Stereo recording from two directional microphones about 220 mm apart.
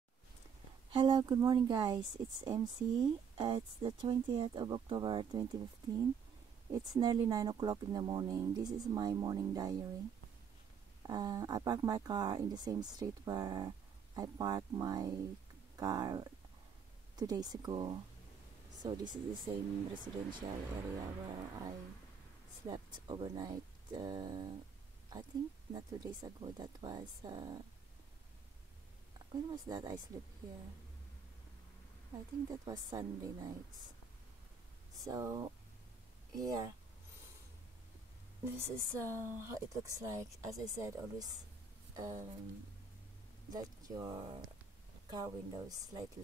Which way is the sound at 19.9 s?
20° right (ahead or behind).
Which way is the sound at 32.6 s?
15° right (ahead or behind).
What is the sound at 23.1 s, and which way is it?
Speech, 20° right (ahead or behind).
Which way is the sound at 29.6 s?
20° right (ahead or behind).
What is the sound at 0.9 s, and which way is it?
Speech, 20° right (ahead or behind).